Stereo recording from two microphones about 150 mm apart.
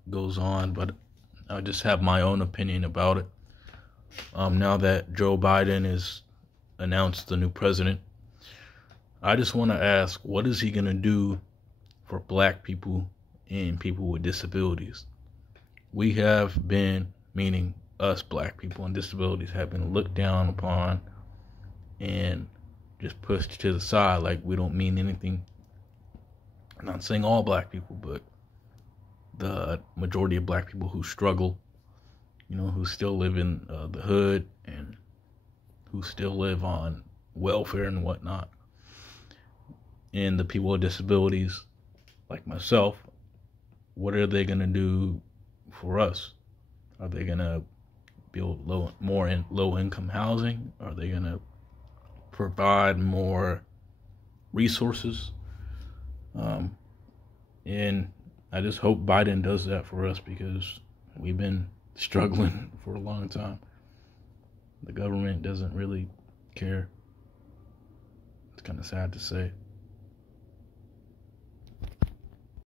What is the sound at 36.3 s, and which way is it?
Speech, 10° right (ahead or behind).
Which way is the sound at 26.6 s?
10° right (ahead or behind).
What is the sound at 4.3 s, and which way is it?
Speech, 15° right (ahead or behind).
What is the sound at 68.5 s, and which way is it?
Speech, 5° right (ahead or behind).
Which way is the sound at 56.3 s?
15° right (ahead or behind).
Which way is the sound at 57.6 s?
10° right (ahead or behind).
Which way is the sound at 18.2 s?
Centre (ahead or behind).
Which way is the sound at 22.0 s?
5° right (ahead or behind).